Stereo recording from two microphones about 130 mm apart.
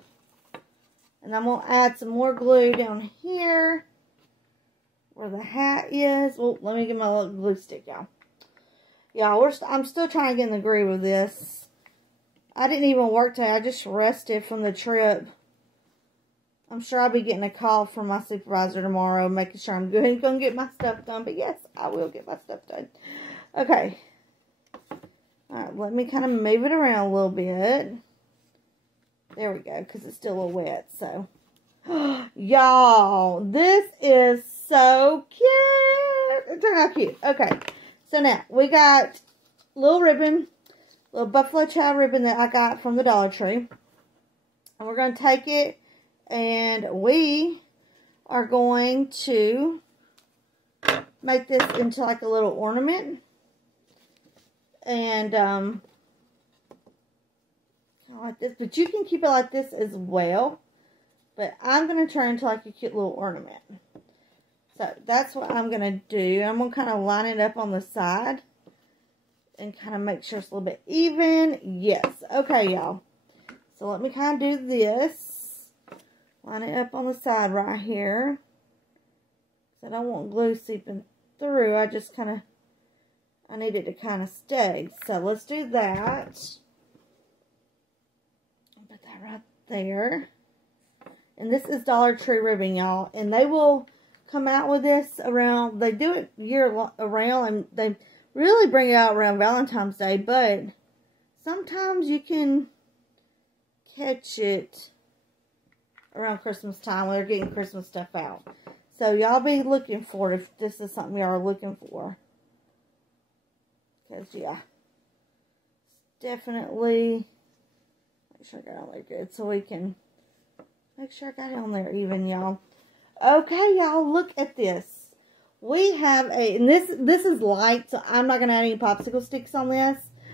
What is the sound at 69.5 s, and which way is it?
Speech, 35° left (ahead or behind).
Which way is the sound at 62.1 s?
45° right (ahead or behind).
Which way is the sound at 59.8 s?
35° left (ahead or behind).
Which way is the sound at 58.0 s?
35° left (ahead or behind).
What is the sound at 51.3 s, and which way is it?
A child's voice, 35° left (ahead or behind).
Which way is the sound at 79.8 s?
30° left (ahead or behind).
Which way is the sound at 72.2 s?
35° left (ahead or behind).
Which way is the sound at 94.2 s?
35° left (ahead or behind).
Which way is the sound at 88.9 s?
30° left (ahead or behind).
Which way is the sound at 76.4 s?
35° left (ahead or behind).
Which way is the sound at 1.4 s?
50° right (ahead or behind).